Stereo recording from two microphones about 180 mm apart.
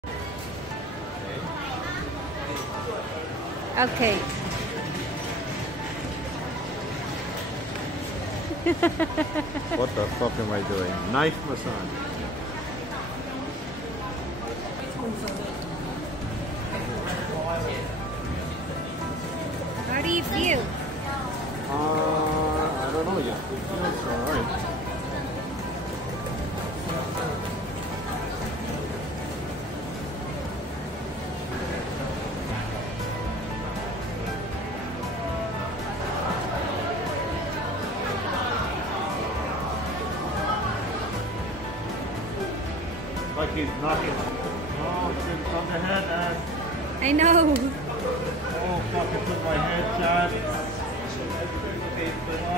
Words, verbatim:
Okay. What the fuck am I doing? Knife massage. How do you feel? Uh, I don't know yet. It feels alright. Like he's knocking. Oh, shit, on the head, Ash. I know. Oh, fuck, it took my head, Chad.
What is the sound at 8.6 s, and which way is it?
Speech, 10° left (ahead or behind).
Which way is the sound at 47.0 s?
40° right (ahead or behind).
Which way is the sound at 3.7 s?
15° right (ahead or behind).